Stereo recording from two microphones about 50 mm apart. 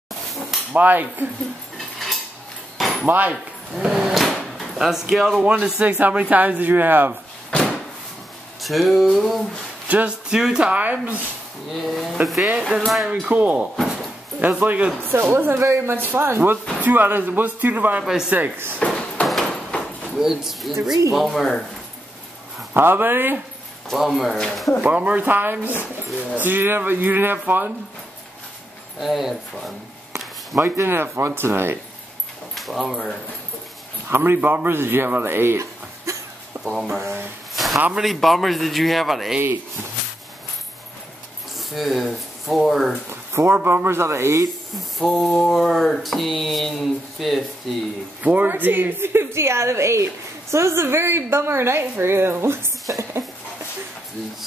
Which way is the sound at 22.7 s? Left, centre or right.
Right.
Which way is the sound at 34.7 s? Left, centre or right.
Right.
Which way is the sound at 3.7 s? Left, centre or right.
Centre.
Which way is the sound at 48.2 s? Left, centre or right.
Right.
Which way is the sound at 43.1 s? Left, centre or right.
Right.